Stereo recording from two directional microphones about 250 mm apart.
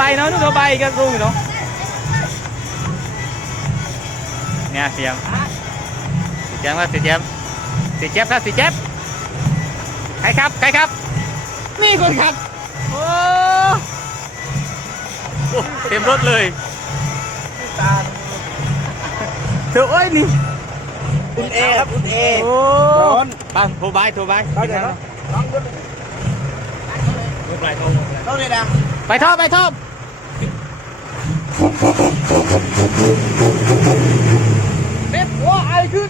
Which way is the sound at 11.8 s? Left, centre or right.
Right.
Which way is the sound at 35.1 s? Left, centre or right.
Centre.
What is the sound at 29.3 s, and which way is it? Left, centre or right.
A man's voice, centre.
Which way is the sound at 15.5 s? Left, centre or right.
Centre.